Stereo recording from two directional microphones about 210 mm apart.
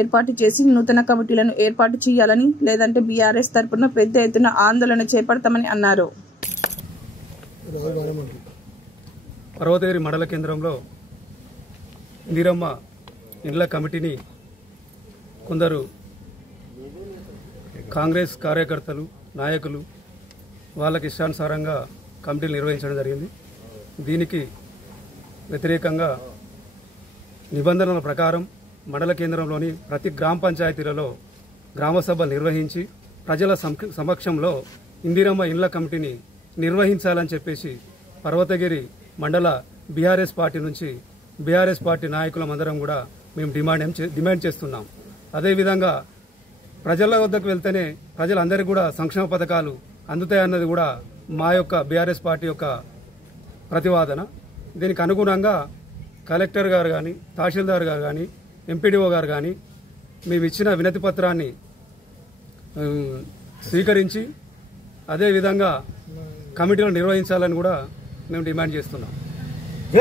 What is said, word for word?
ఏర్పాటు చేసి నూతన కమిటీలను ఏర్పాటు చేయాలని, లేదంటే బీఆర్ఎస్ తరపున పెద్ద ఎత్తున ఆందోళన చేపడతామని అన్నారు. పర్వతగిరి మండల కేంద్రంలో ఇందిరమ్మ ఇండ్ల కమిటీని కొందరు కాంగ్రెస్ కార్యకర్తలు, నాయకులు వాళ్ళకి ఇష్టానుసారంగా కమిటీలు నిర్వహించడం జరిగింది. దీనికి వ్యతిరేకంగా నిబంధనల ప్రకారం మండల కేంద్రంలోని ప్రతి గ్రామ పంచాయతీలలో గ్రామ సభలు నిర్వహించి ప్రజల సమక్షంలో ఇందిరమ్మ ఇండ్ల కమిటీని నిర్వహించాలని చెప్పేసి పర్వతగిరి మండల బీఆర్ఎస్ పార్టీ నుంచి బీఆర్ఎస్ పార్టీ నాయకులమందరం కూడా మేము డిమాండ్ డిమాండ్ చేస్తున్నాం. అదేవిధంగా ప్రజల వద్దకు వెళ్తేనే ప్రజలందరికీ కూడా సంక్షేమ పథకాలు అందుతాయన్నది కూడా మా యొక్క బీఆర్ఎస్ పార్టీ యొక్క ప్రతిపాదన. దీనికి అనుగుణంగా కలెక్టర్ గారు కానీ, తహసీల్దార్ గారు కానీ, ఎంపీడీఓ గారు కానీ మేము ఇచ్చిన వినతి పత్రాన్ని స్వీకరించి అదేవిధంగా కమిటీలు నిర్వహించాలని కూడా మేము డిమాండ్ చేస్తున్నాం.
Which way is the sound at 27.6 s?
5° left (ahead or behind).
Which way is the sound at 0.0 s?
10° left (ahead or behind).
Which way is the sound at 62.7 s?
5° left (ahead or behind).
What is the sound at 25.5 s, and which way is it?
A man's voice, 10° left (ahead or behind).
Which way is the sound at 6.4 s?
35° left (ahead or behind).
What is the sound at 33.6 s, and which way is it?
Speech, 20° left (ahead or behind).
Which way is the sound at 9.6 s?
5° left (ahead or behind).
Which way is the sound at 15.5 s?
10° left (ahead or behind).